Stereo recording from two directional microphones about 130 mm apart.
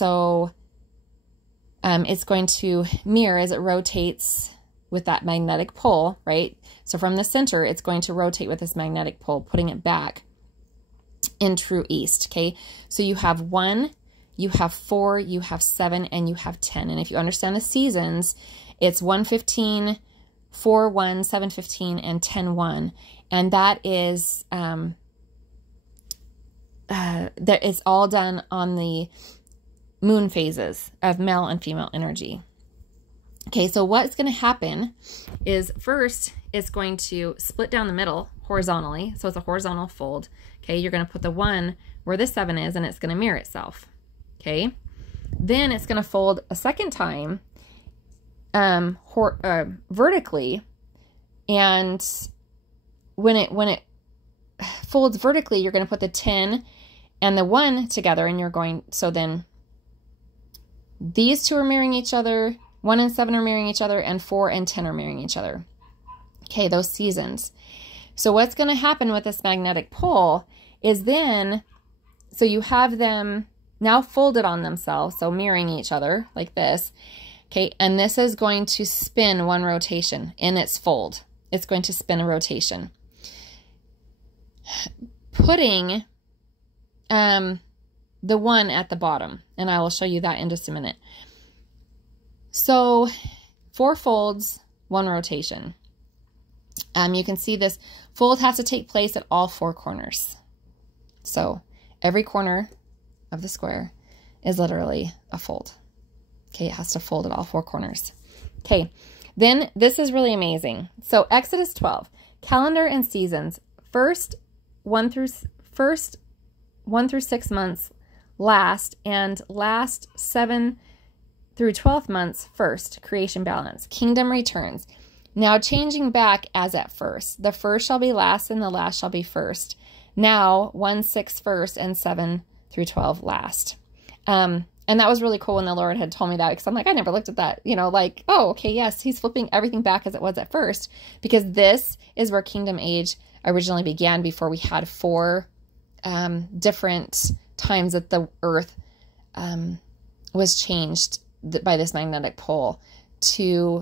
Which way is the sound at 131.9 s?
30° right (ahead or behind).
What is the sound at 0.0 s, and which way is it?
Speech, 35° right (ahead or behind).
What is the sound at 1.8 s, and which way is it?
Speech, 40° right (ahead or behind).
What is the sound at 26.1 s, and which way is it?
Scissors, 35° right (ahead or behind).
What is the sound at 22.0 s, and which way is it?
A woman's voice, 40° right (ahead or behind).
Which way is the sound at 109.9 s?
40° right (ahead or behind).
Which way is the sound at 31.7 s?
40° right (ahead or behind).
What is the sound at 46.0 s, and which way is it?
A woman's voice, 25° right (ahead or behind).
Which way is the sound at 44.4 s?
35° left (ahead or behind).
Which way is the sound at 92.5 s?
35° right (ahead or behind).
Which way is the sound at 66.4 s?
30° right (ahead or behind).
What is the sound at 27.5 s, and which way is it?
A woman's voice, 35° right (ahead or behind).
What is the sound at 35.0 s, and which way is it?
Speech, 30° right (ahead or behind).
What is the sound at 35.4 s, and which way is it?
A woman's voice, 30° left (ahead or behind).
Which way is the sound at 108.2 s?
25° right (ahead or behind).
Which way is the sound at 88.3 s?
30° right (ahead or behind).